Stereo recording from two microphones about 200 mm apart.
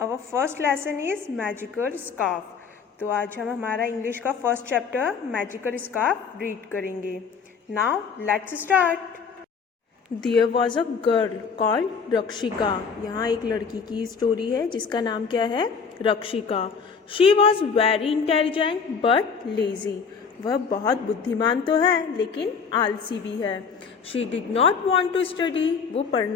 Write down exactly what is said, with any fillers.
Our first lesson is magical scarf. तो आज हम हमारा इंग्लिश का first chapter magical scarf read करेंगे. Now let's start. There was a girl called रक्षिका. यहाँ एक लड़की की स्टोरी है जिसका नाम क्या है, रक्षिका. She was very intelligent but lazy. वह बहुत बुद्धिमान तो है लेकिन आलसी भी है. She did not want to study. वो पढ़ना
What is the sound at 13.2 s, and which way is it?
A woman's voice, 20° left (ahead or behind).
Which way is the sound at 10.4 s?
25° left (ahead or behind).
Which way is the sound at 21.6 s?
25° left (ahead or behind).